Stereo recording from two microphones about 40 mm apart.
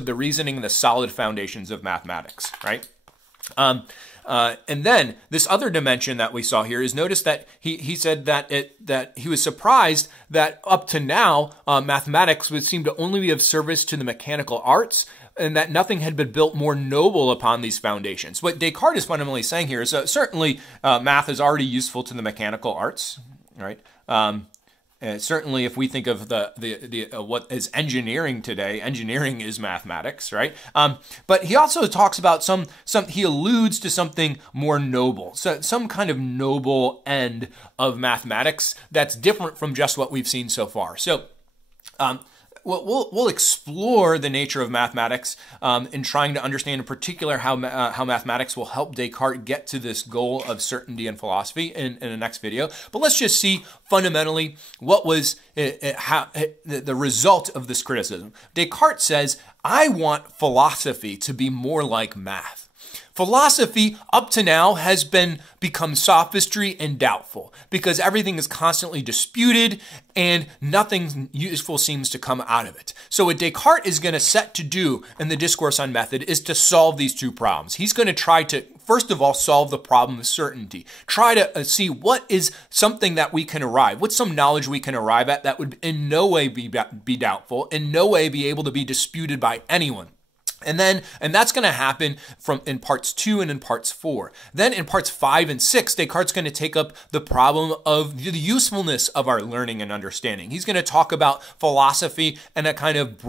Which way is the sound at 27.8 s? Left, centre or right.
Centre.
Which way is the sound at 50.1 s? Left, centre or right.
Centre.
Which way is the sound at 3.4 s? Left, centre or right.
Left.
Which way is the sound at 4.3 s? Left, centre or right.
Centre.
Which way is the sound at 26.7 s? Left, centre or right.
Left.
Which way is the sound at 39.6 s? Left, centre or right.
Centre.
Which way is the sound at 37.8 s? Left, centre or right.
Left.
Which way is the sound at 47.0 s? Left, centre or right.
Left.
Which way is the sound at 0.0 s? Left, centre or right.
Left.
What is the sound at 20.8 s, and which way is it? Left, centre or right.
Speech, centre.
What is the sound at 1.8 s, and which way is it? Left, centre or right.
Speech, centre.